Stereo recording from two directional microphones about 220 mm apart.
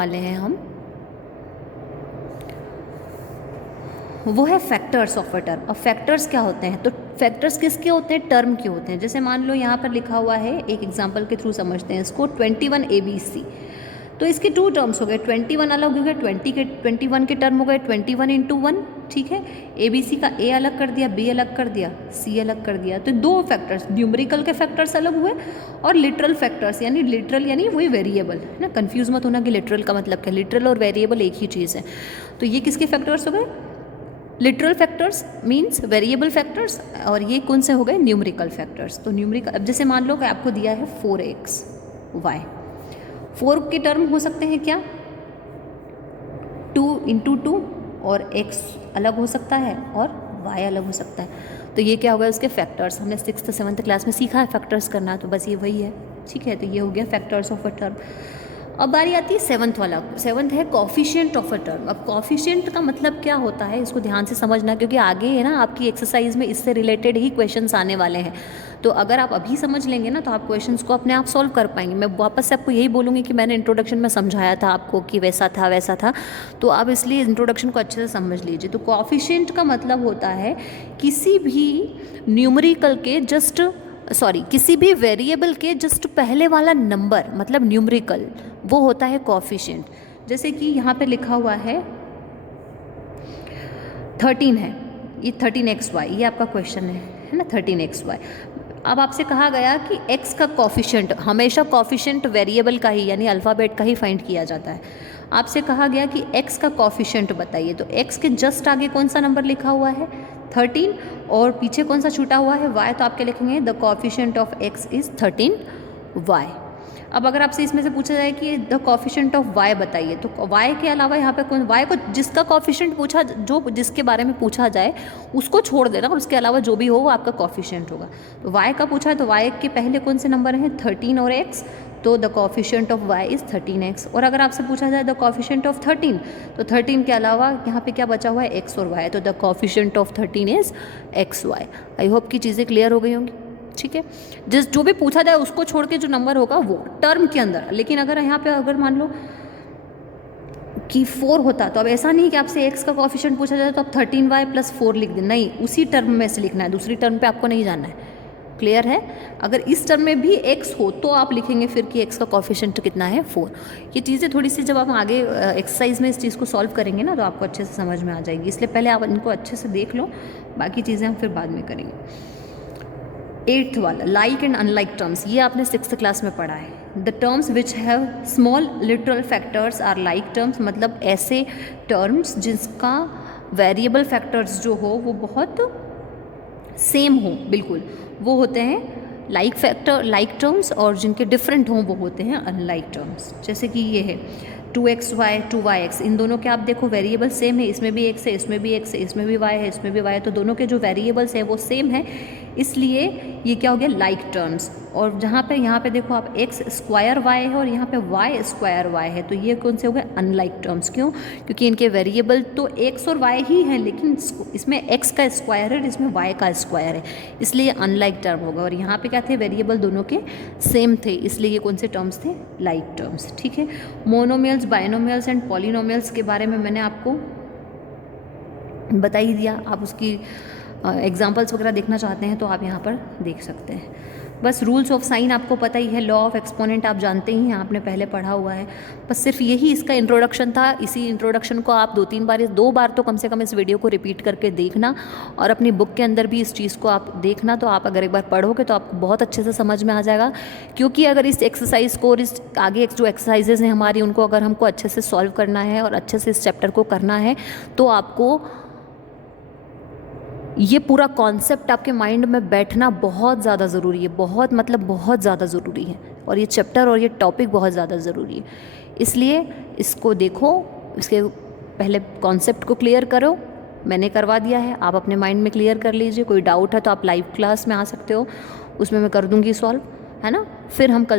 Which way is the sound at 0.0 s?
45° left (ahead or behind).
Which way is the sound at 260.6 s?
50° left (ahead or behind).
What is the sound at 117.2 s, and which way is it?
A woman's voice, 45° left (ahead or behind).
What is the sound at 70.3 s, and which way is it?
A woman's voice, 45° left (ahead or behind).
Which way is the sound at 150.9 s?
40° left (ahead or behind).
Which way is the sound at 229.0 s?
45° left (ahead or behind).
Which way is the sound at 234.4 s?
45° left (ahead or behind).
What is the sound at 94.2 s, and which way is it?
A woman's voice, 45° left (ahead or behind).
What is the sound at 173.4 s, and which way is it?
A woman's voice, 45° left (ahead or behind).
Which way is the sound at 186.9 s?
45° left (ahead or behind).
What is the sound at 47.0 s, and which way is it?
A woman's voice, 35° left (ahead or behind).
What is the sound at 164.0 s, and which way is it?
A woman's voice, 50° left (ahead or behind).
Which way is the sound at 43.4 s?
35° left (ahead or behind).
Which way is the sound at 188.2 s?
45° left (ahead or behind).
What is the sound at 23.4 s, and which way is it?
A woman's voice, 40° left (ahead or behind).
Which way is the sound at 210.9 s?
45° left (ahead or behind).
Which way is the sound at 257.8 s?
50° left (ahead or behind).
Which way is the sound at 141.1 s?
50° left (ahead or behind).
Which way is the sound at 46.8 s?
35° left (ahead or behind).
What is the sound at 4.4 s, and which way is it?
A woman's voice, 45° left (ahead or behind).